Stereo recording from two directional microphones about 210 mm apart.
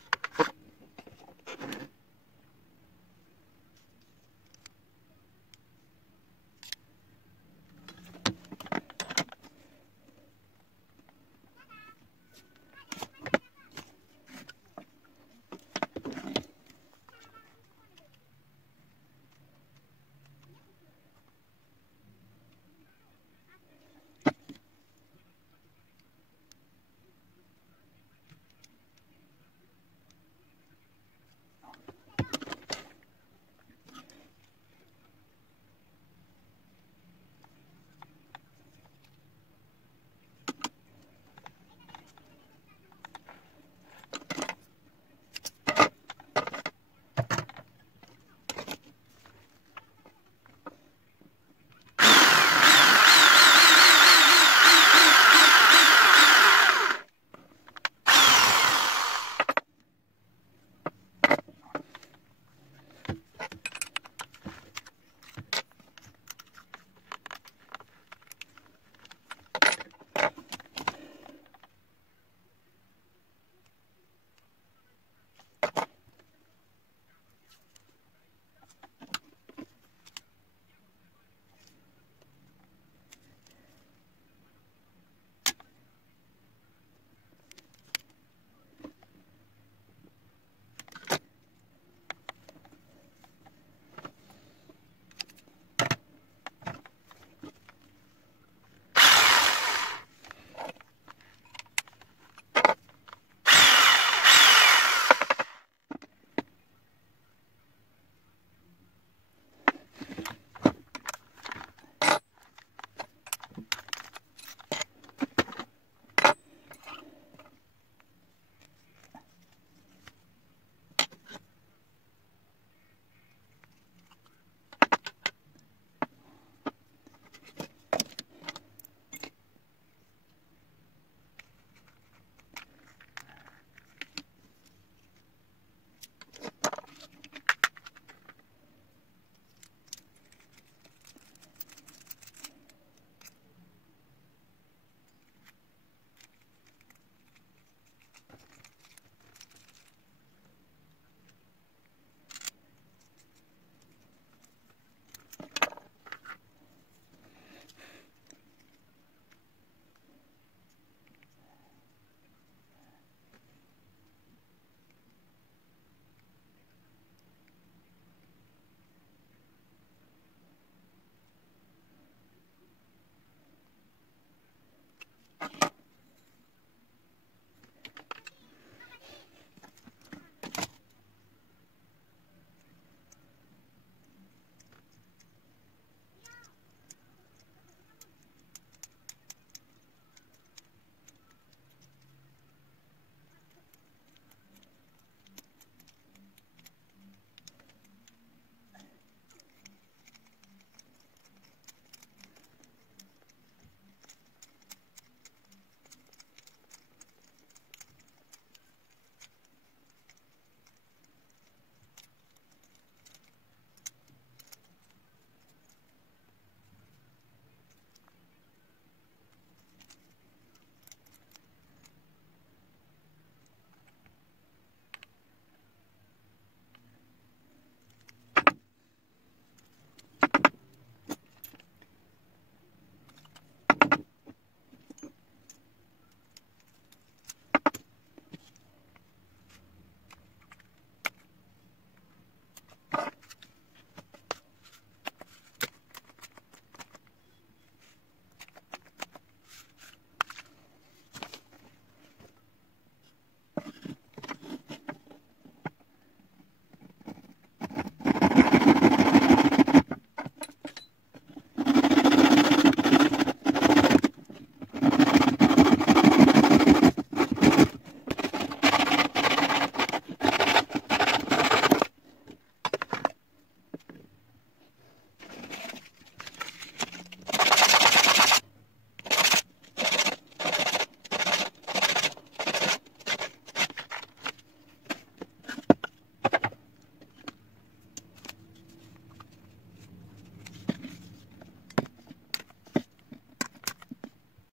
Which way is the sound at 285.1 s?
5° left (ahead or behind).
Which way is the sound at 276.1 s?
10° right (ahead or behind).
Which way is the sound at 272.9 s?
35° right (ahead or behind).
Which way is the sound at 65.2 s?
Centre (ahead or behind).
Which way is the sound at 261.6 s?
5° right (ahead or behind).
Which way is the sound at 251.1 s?
25° left (ahead or behind).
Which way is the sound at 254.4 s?
10° right (ahead or behind).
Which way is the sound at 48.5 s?
25° right (ahead or behind).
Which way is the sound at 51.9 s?
5° right (ahead or behind).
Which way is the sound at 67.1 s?
Centre (ahead or behind).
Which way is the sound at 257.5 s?
5° right (ahead or behind).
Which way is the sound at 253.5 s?
5° right (ahead or behind).